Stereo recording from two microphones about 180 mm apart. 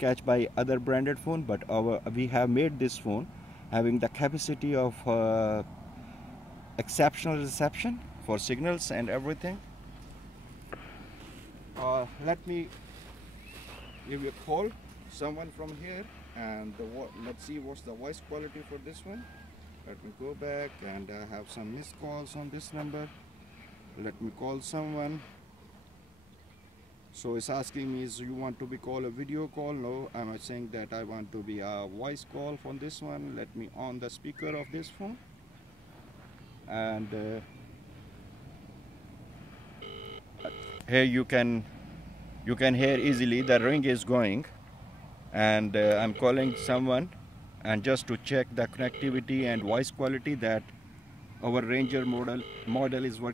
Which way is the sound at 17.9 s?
35° right (ahead or behind).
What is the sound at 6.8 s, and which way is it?
Speech, 35° left (ahead or behind).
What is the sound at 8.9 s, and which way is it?
Speech, 10° right (ahead or behind).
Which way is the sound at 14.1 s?
35° right (ahead or behind).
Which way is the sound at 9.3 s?
20° right (ahead or behind).